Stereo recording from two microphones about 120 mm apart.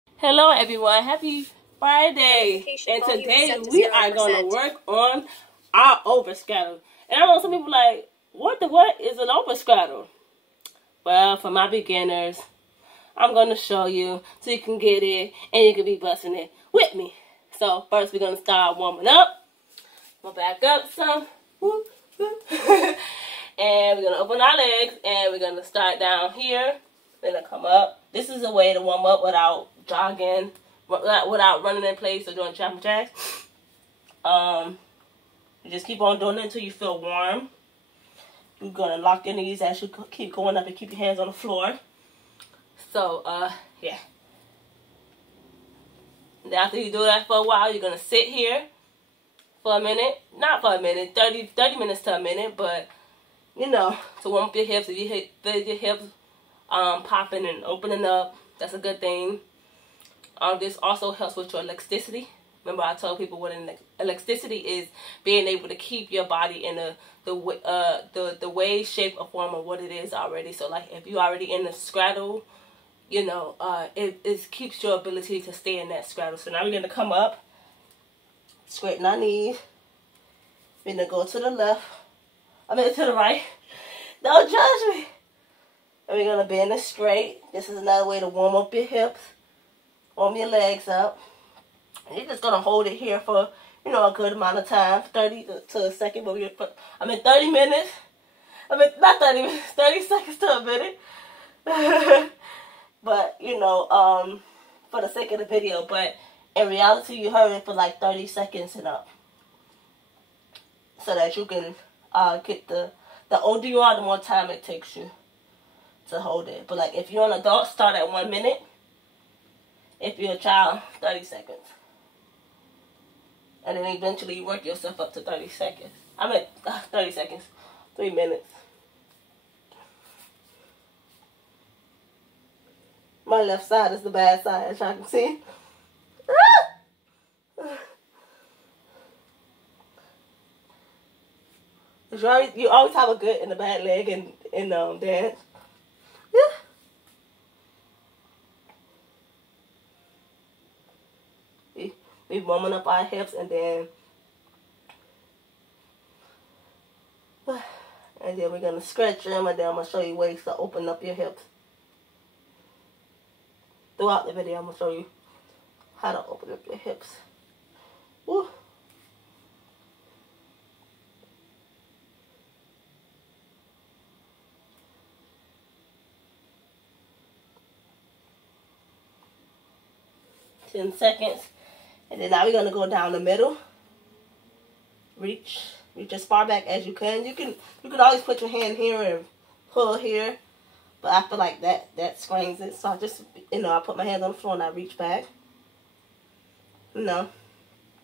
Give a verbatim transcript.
Hello everyone, happy Friday. And today we are going to work on our overscatter. And I know some people like, what the what is an overscatter? Well, for my beginners, I'm going to show you so you can get it and you can be busting it with me. So first we're going to start warming up. I'm going to back up some. And we're going to open our legs and we're going to start down here. We're going to come up. This is a way to warm up without jogging, without running in place or doing jumping jacks. Um, you just keep on doing it until you feel warm. You're going to lock your knees as you keep going up and keep your hands on the floor. So, uh, yeah. And after you do that for a while, you're going to sit here for a minute. Not for a minute, thirty, thirty minutes to a minute, but, you know, to warm up your hips. If you hit, feel your hips um, popping and opening up, that's a good thing. Um, this also helps with your elasticity. Remember, I told people what an elasticity is: being able to keep your body in the the uh the the way, shape, or form of what it is already. So, like if you're already in the straddle, you know, uh, it it keeps your ability to stay in that straddle. So now we're gonna come up, straighten our knees. We're gonna go to the left. I mean to the right. Don't judge me. And we're gonna bend it straight. This is another way to warm up your hips, warm your legs up. And you're just gonna hold it here for, you know, a good amount of time, thirty to a second. But we, I mean, thirty minutes. I mean, not thirty minutes, thirty seconds to a minute. But you know, um, for the sake of the video. But in reality, you hold it for like thirty seconds and up, so that you can uh, get the the older you are, the more time it takes you to hold it. But like if you're an adult, start at one minute. If you're a child, thirty seconds. And then eventually you work yourself up to thirty seconds. I mean, uh, thirty seconds. Three minutes. My left side is the bad side, as y'all can see. You always, you always have a good and a bad leg in, in um, dance. Yeah. We warming up our hips and then and then we're gonna stretch them, and then I'm gonna show you ways to open up your hips. Throughout the video, I'm gonna show you how to open up your hips. Woo. Ten seconds. And then now we're going to go down the middle. Reach. Reach as far back as you can. You can you can always put your hand here and pull here. But I feel like that, that screens it. So I just, you know, I put my hands on the floor and I reach back. You know.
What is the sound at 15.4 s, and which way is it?
Speech, 55° right (ahead or behind).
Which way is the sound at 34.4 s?
10° right (ahead or behind).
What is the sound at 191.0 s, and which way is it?
Speech, 30° right (ahead or behind).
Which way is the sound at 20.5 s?
55° right (ahead or behind).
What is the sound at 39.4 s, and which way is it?
Speech, 30° right (ahead or behind).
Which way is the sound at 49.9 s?
40° right (ahead or behind).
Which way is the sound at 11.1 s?
45° right (ahead or behind).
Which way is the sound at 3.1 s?
25° left (ahead or behind).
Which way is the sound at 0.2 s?
15° left (ahead or behind).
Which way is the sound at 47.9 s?
40° right (ahead or behind).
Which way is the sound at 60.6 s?
40° right (ahead or behind).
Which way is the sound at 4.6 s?
60° right (ahead or behind).